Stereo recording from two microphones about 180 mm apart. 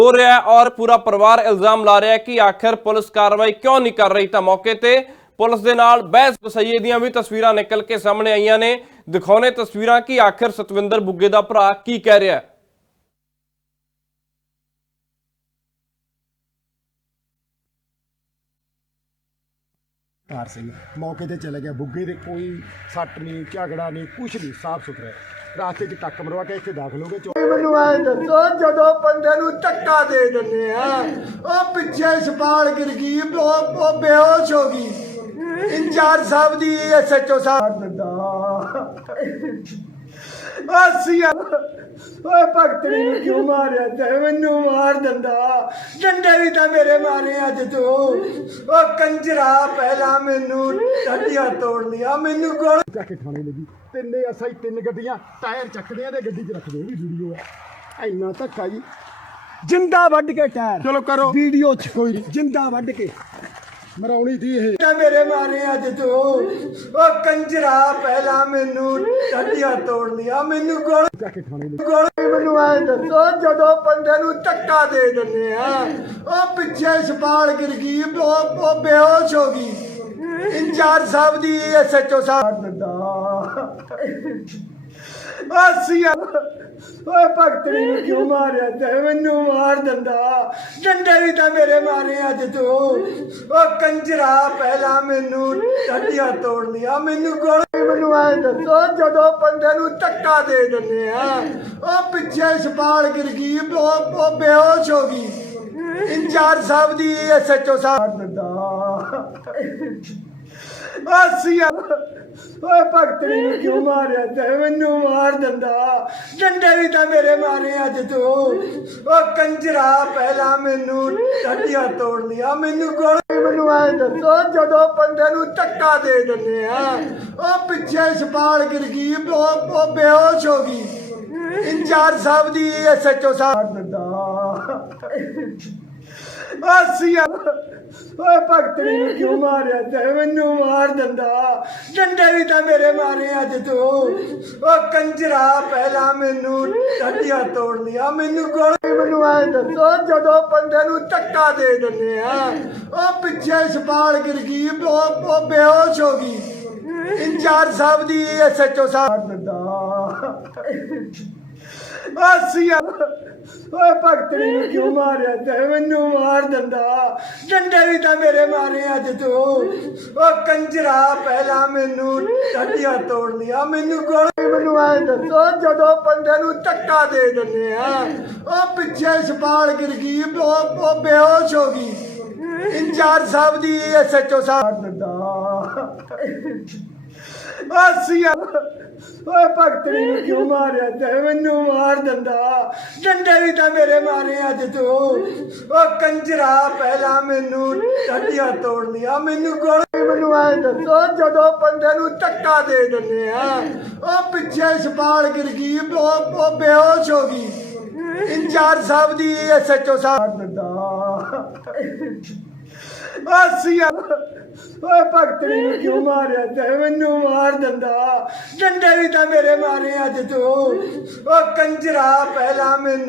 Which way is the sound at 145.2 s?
20° right (ahead or behind).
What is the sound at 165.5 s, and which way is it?
Speech, 50° right (ahead or behind).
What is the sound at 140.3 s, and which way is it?
Speech, 50° right (ahead or behind).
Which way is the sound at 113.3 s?
10° right (ahead or behind).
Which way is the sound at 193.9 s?
30° right (ahead or behind).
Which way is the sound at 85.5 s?
Centre (ahead or behind).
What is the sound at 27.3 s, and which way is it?
A man's voice, 5° right (ahead or behind).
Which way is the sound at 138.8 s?
10° right (ahead or behind).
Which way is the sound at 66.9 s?
20° right (ahead or behind).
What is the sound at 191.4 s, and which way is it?
Speech, 50° right (ahead or behind).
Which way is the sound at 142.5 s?
35° right (ahead or behind).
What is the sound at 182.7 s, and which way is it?
A man's voice, 15° right (ahead or behind).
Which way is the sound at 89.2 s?
50° right (ahead or behind).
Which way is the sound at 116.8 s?
35° right (ahead or behind).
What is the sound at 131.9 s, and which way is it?
A man's voice, 15° right (ahead or behind).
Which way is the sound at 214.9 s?
20° right (ahead or behind).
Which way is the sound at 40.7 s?
Centre (ahead or behind).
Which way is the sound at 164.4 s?
10° right (ahead or behind).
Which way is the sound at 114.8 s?
50° right (ahead or behind).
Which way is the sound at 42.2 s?
20° right (ahead or behind).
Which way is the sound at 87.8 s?
10° right (ahead or behind).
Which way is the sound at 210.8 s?
5° left (ahead or behind).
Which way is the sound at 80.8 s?
15° right (ahead or behind).